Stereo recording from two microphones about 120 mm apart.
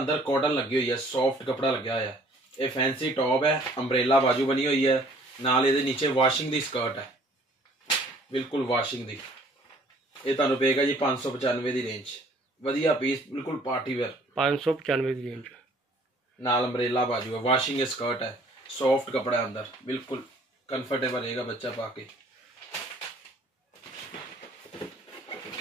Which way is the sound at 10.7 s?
35° left (ahead or behind).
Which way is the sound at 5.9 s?
45° left (ahead or behind).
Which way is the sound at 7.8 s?
45° left (ahead or behind).